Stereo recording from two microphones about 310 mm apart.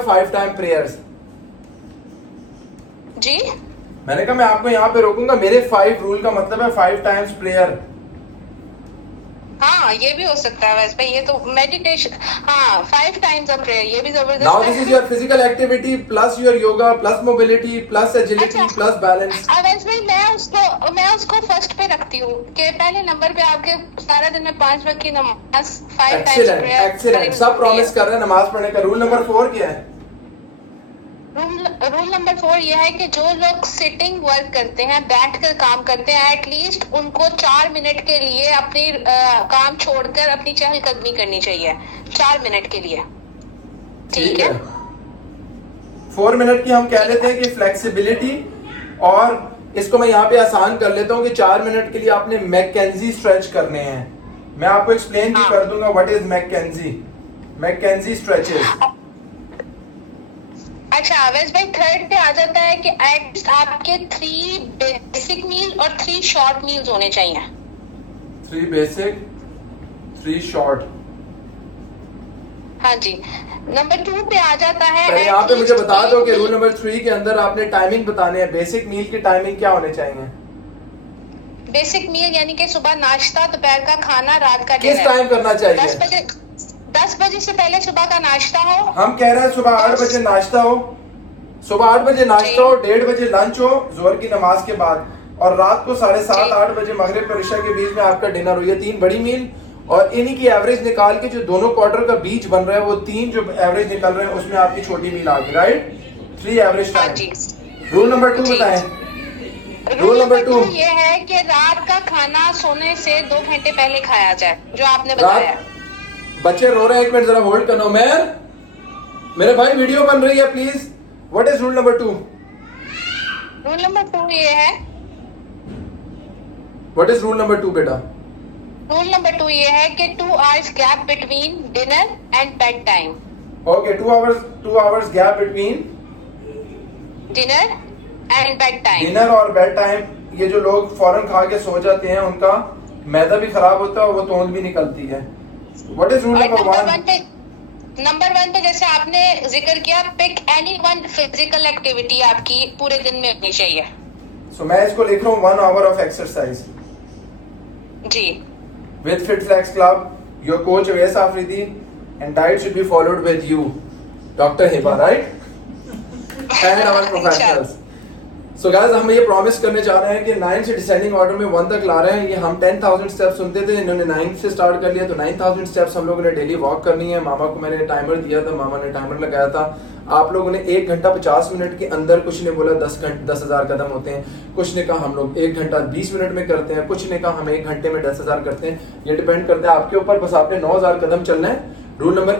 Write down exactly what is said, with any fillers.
Five time prayers. जी मैंने कहा मैं आपको यहाँ पे रोकूंगा, मेरे फाइव रूल का मतलब है फाइव टाइम्स प्रेयर। हाँ ये भी हो सकता है वैसे, ये तो मेडिटेशन, हाँ फाइव टाइम्स ऑफ प्रेयर, ये भी जबरदस्त। Now this is your physical activity plus your yoga plus mobility plus agility plus balance. वैसे मैं उसको मैं उसको फर्स्ट पे रखती हूँ कि पहले नंबर पे आपके सारा दिन में पांच वक्त की नमाज, फाइव टाइम्स प्रेयर। एक्सीलेंट, सब प्रॉमिस कर रहे हैं नमाज पढ़ने का। रूल नंबर फोर क्या है? रूल नंबर फोर ये है कि जो लोग सिटिंग वर्क करते हैं, बैठकर काम करते हैं, एटलीस्ट उनको चार मिनट के लिए अपनी आ, काम छोड़कर अपनी चहलकदमी करनी चाहिए चार मिनट के लिए। ठीक है, फोर मिनट की हम कह लेते हैं कि फ्लेक्सिबिलिटी, और इसको मैं यहाँ पे आसान कर लेता हूँ कि चार मिनट के लिए आपने मैकेंजी स्ट्रेच करने हैं। मैं आपको एक्सप्लेन भी कर दूंगा what is McKenzie McKenzie stretches. अच्छा अवैस भाई, थर्ड पे आ जाता है कि एटलीस्ट आपके थ्री बेसिक मील और थ्री शॉर्ट मील्स होने चाहिए। थ्री बेसिक थ्री शॉर्ट, हाँ जी। नंबर टू पे आ जाता है, यहाँ पे मुझे बता दो कि रूल नंबर थ्री के अंदर आपने टाइमिंग बताने हैं। बेसिक मील की टाइमिंग क्या होने चाहिए? बेसिक मील यानी कि सुबह नाश्ता, दोपहर का खाना, रात का डिनर। किस टाइम करना चाहिए? दस बजे दस बजे से पहले सुबह का नाश्ता हो। हम कह रहे हैं सुबह आठ बजे नाश्ता हो, सुबह आठ बजे नाश्ता हो, डेढ़ बजे लंच हो जोहर की नमाज के बाद, और रात को साढ़े सात आठ बजे मगरिब और इशा के बीच में आपका डिनर हो। ये तीन बड़ी मील, और इन्हीं की एवरेज निकाल के जो दोनों क्वार्टर का बीच बन रहा है वो तीन जो एवरेज निकल रहे हैं उसमें आपकी छोटी मील आ गई। Right, three average time. Rule number two बताएं। रूल नंबर टू ये है कि रात का खाना सोने से दो घंटे पहले खाया जाए, जो आपने बताया। बच्चे रो रहे हैं, एक मिनट जरा होल्ड करना। मैं मेरे भाई वीडियो बन रही है please. What is rule number two? Rule number two ये है, what is rule number two बेटा? रूल नंबर टू ये है कि two hours gap between dinner and bed time. Okay, two hours two hours gap between dinner and bed time. Dinner और bed time, ये जो लोग फौरन खा के सो जाते हैं उनका मैदा भी खराब होता है और वो तोंद भी निकलती है। What is rule number one? Number one पे जैसे आपने जिक्र किया, pick any one physical activity आपकी पूरे दिन में होनी चाहिए। सो so, मैं इसको लिख रहा हूँ one hour of exercise ji with fit flex club, your coach Awais Afridi, and diet should be followed with you doctor Hiba, right, and our professionals. So guys, हम ये प्रॉमिस करने जा रहे हैं कि नाइन से डिसेंडिंग ऑर्डर में वन तक ला रहे हैं। ये हम टेन थाउजेंड स्टेप्स सुनते थे, इन्होंने नाइन से स्टार्ट कर लिया, तो नाइन थाउजेंड स्टेप्स हम लोगों ने डेली वॉक करनी है। मामा को मैंने टाइमर दिया था, मामा ने टाइमर लगाया था। आप लोगों ने एक घंटा पचास मिनट के अंदर, कुछ ने बोला दस घंटे दस हजार कदम होते हैं, कुछ ने कहा हम लोग एक घंटा बीस मिनट में करते हैं, कुछ ने कहा हम एक घंटे में दस हजार करते हैं। ये डिपेंड करता है आपके ऊपर, बस आपने नौ हजार कदम चलना है। Rule number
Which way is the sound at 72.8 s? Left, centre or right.
Left.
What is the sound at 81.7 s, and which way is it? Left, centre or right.
A woman's voice, left.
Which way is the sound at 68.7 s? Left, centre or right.
Centre.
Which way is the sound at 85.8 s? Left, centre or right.
Left.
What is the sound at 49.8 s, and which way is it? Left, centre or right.
Speech, centre.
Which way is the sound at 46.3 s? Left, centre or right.
Centre.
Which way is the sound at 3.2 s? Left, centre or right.
Left.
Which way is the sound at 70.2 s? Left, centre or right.
Centre.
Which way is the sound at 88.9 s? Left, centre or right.
Centre.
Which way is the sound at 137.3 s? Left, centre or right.
Left.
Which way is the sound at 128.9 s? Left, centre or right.
Left.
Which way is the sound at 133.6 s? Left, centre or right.
Centre.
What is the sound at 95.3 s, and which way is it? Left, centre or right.
Speech, centre.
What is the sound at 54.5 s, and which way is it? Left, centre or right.
Speech, centre.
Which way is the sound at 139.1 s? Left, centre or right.
Centre.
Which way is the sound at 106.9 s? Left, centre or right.
Left.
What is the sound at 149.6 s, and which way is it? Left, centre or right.
A woman's voice, left.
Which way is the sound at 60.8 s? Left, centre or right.
Left.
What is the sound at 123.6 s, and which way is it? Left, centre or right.
A woman's voice, left.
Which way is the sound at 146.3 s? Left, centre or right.
Left.